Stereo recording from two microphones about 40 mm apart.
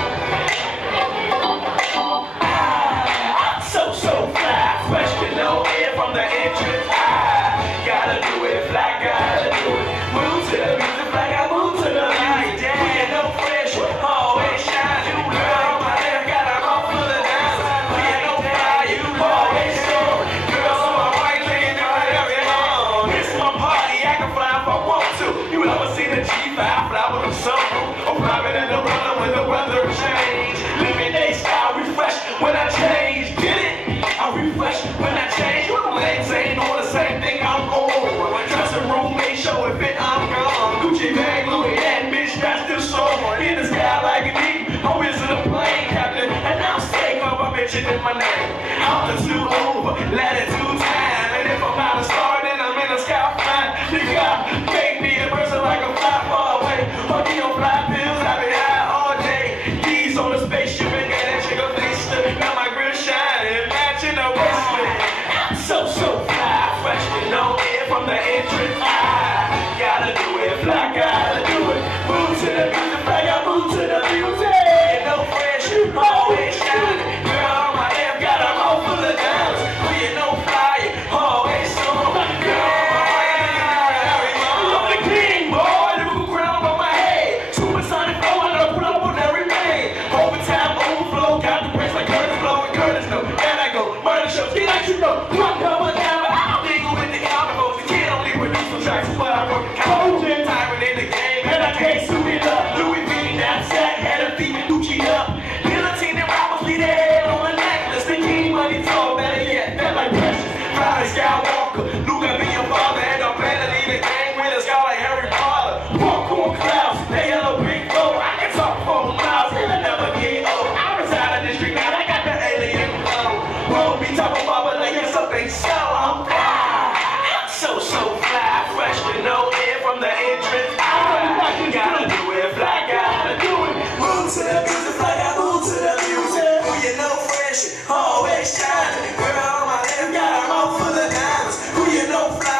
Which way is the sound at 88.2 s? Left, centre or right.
Centre.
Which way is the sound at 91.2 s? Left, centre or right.
Right.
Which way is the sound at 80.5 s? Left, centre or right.
Centre.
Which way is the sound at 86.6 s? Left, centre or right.
Right.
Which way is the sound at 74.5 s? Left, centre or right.
Centre.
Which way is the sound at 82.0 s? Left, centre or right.
Centre.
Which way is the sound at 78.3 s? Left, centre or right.
Centre.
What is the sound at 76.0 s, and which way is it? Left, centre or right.
Music, centre.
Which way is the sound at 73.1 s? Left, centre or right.
Centre.